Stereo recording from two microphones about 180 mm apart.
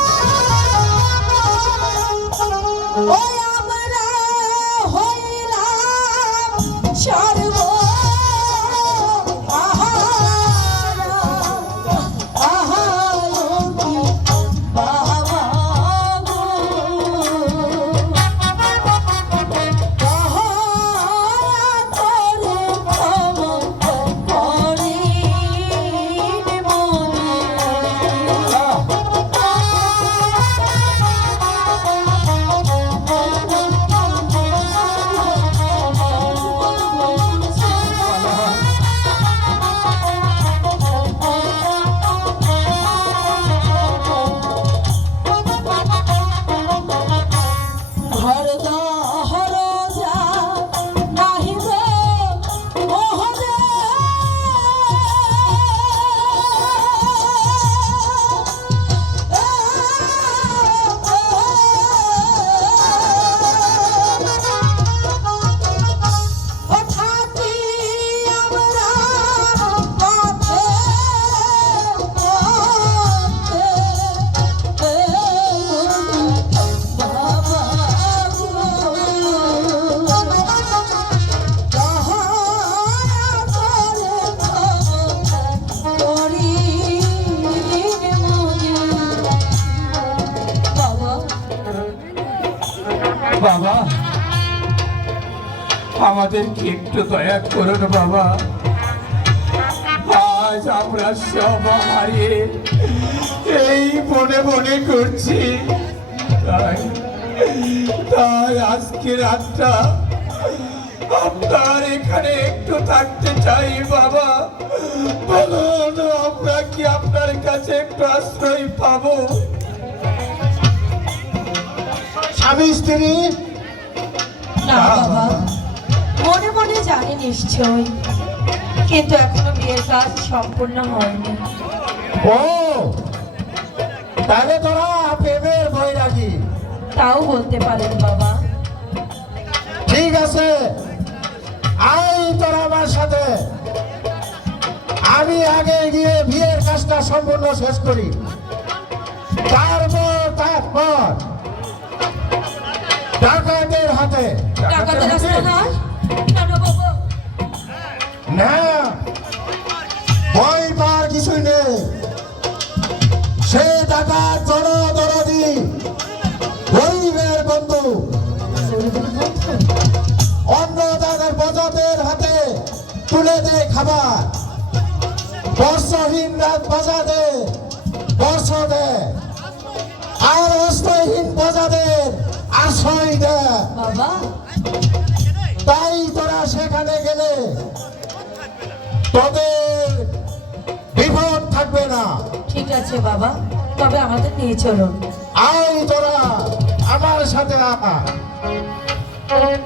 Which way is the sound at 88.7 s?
45° right (ahead or behind).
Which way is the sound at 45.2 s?
35° right (ahead or behind).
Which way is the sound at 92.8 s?
65° right (ahead or behind).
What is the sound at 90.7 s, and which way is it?
Music, 25° right (ahead or behind).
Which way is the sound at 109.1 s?
40° right (ahead or behind).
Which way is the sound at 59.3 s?
40° right (ahead or behind).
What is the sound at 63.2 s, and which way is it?
Music, 45° right (ahead or behind).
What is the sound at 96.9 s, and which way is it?
Music, 60° right (ahead or behind).